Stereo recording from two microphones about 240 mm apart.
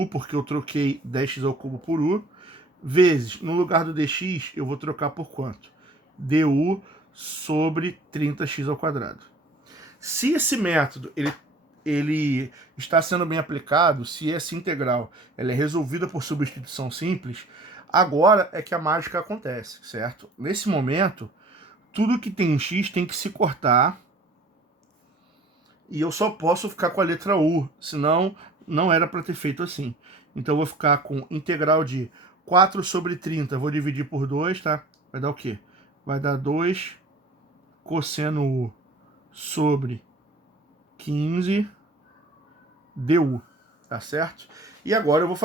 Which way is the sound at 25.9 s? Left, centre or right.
Centre.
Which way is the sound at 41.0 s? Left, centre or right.
Right.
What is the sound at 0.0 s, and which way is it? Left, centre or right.
Speech, right.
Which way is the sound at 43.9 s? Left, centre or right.
Centre.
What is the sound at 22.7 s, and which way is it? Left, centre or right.
Speech, right.